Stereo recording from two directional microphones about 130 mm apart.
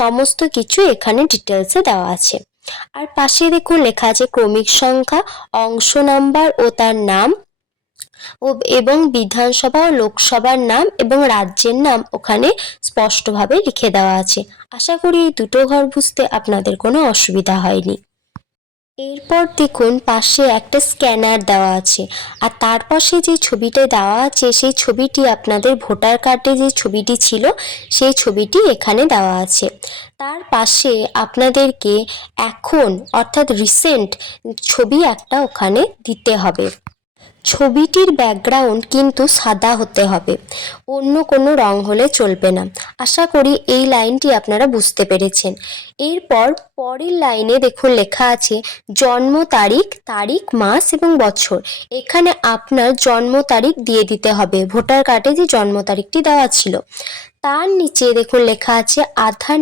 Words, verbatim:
সমস্ত কিছু এখানে ডিটেলসে দেওয়া আছে। আর পাশে দেখুন লেখা আছে ক্রমিক সংখ্যা, অংশ নাম্বার ও তার নাম ও এবং বিধানসভা ও লোকসভার নাম এবং রাজ্যের নাম ওখানে স্পষ্টভাবে লিখে দেওয়া আছে। আশা করি এই দুটো ঘর বুঝতে আপনাদের কোনো অসুবিধা হয়নি। এরপর দেখুন পাশে একটা স্ক্যানার দেওয়া আছে, আর তার পাশে যে ছবিটা দেওয়া আছে সেই ছবিটি আপনাদের ভোটার কার্ডে যে ছবিটি ছিল সেই ছবিটি এখানে দেওয়া আছে। তার পাশে আপনাদেরকে এখন অর্থাৎ রিসেন্ট ছবি একটা ওখানে দিতে হবে। ছবিটির ব্যাকগ্রাউন্ড কিন্তু সাদা হতে হবে, অন্য কোনো রং হলে চলবে না। আশা করি এই লাইনটি আপনারা বুঝতে পেরেছেন। এরপর পরের লাইনে দেখুন লেখা আছে জন্ম তারিখ, তারিখ, মাস এবং বছর। এখানে আপনার জন্ম তারিখ দিয়ে দিতে হবে, ভোটার কার্ডে যে জন্ম তারিখটি দেওয়া ছিল। তার নিচে দেখুন লেখা আছে আধার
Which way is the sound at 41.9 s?
30° left (ahead or behind).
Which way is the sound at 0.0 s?
40° left (ahead or behind).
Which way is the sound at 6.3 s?
45° left (ahead or behind).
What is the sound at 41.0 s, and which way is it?
A woman's voice, 15° left (ahead or behind).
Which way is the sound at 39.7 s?
40° left (ahead or behind).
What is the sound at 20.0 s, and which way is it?
A woman's voice, 40° left (ahead or behind).